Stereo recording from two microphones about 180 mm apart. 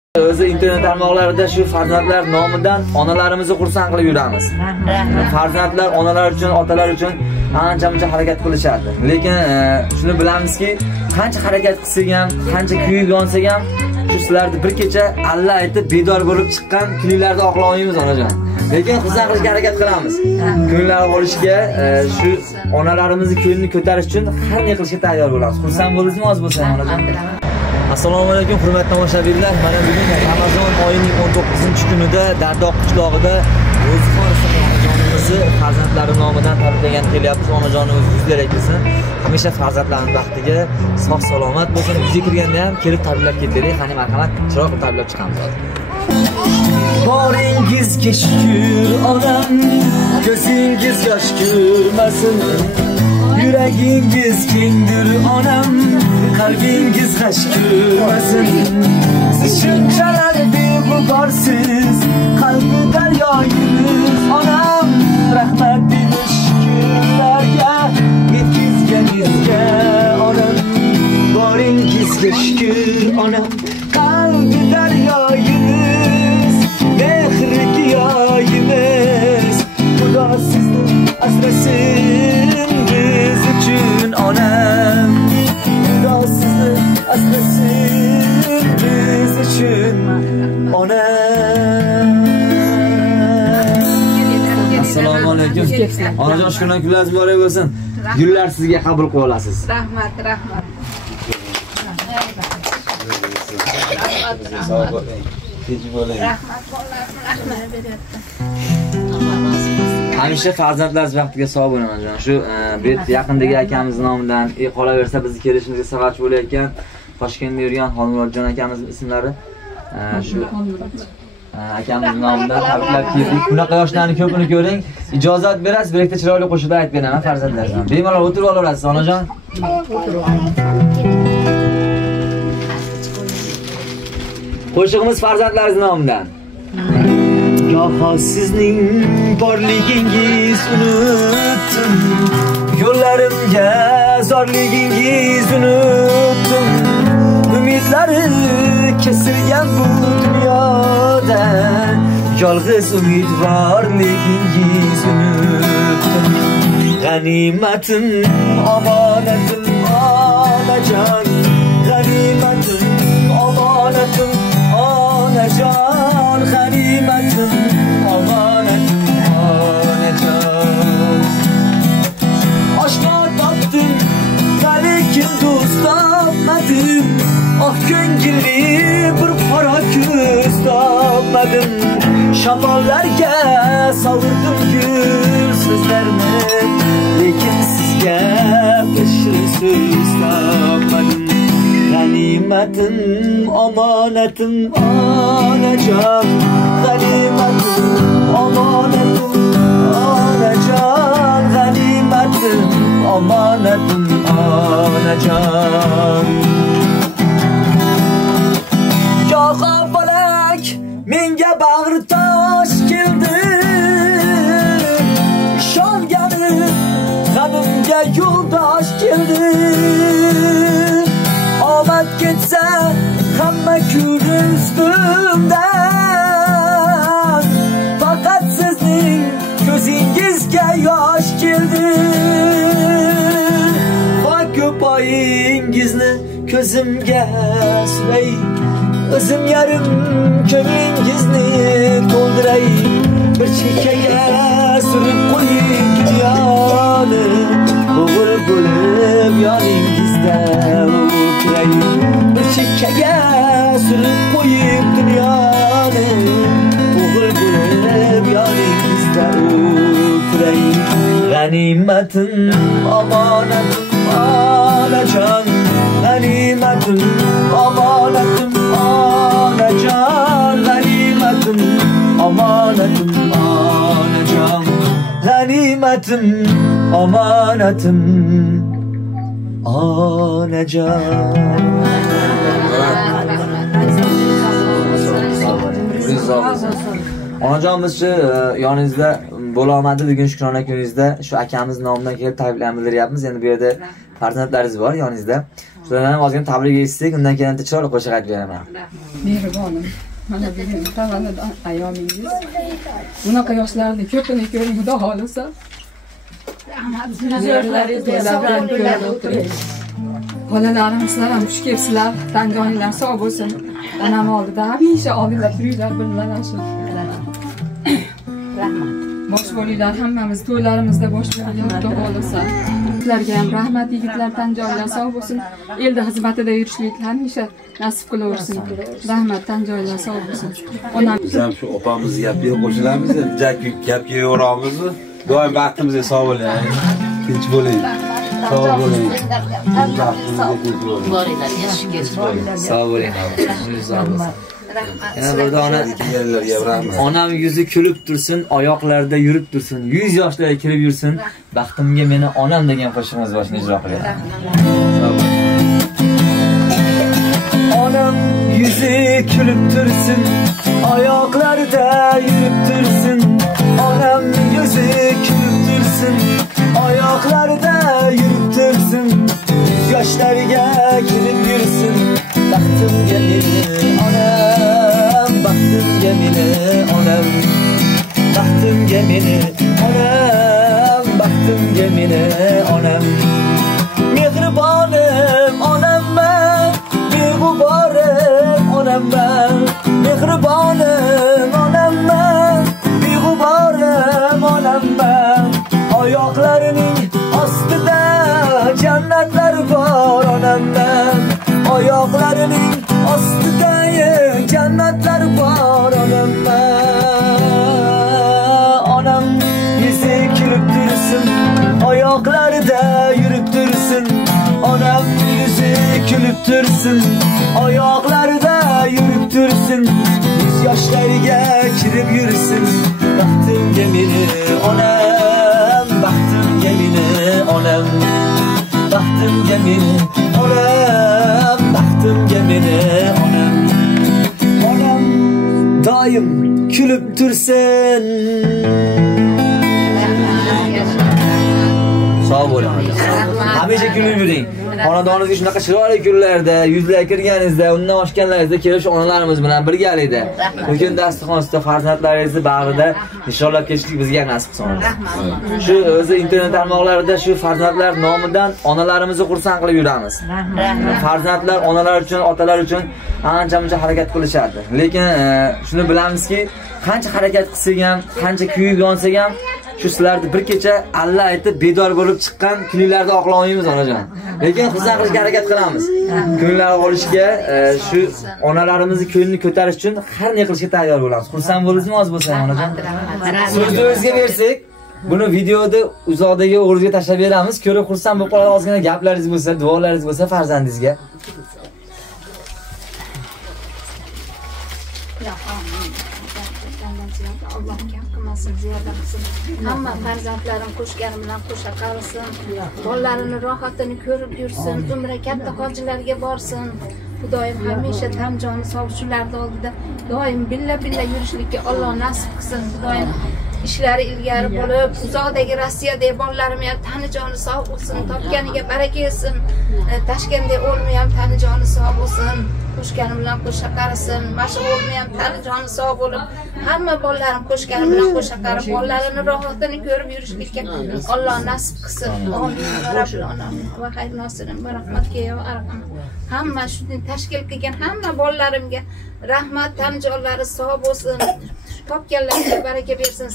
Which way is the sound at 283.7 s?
50° left (ahead or behind).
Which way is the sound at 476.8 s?
65° left (ahead or behind).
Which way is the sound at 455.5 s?
10° left (ahead or behind).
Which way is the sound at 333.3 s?
10° left (ahead or behind).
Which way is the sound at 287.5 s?
20° left (ahead or behind).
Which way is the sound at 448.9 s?
30° left (ahead or behind).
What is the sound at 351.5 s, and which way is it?
Speech, 50° left (ahead or behind).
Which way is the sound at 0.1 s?
10° left (ahead or behind).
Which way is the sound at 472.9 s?
20° left (ahead or behind).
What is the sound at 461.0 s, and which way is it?
A man's voice, 10° left (ahead or behind).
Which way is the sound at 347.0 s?
55° left (ahead or behind).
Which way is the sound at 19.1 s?
45° left (ahead or behind).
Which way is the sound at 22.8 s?
55° left (ahead or behind).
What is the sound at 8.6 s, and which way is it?
Speech, 15° left (ahead or behind).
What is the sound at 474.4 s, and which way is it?
A man's voice, 35° left (ahead or behind).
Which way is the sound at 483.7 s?
25° left (ahead or behind).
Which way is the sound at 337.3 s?
5° left (ahead or behind).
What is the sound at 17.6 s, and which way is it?
A man's voice, 25° left (ahead or behind).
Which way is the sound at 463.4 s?
15° left (ahead or behind).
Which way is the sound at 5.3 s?
10° left (ahead or behind).